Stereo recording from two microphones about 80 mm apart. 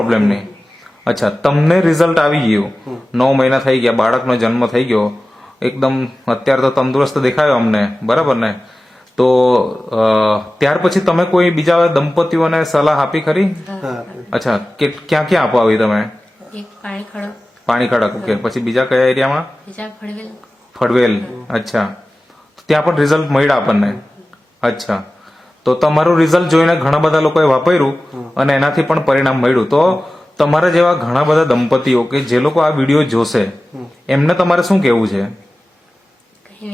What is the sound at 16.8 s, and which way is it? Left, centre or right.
Speech, centre.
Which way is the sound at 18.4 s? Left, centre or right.
Centre.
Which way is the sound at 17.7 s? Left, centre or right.
Centre.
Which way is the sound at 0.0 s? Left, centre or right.
Centre.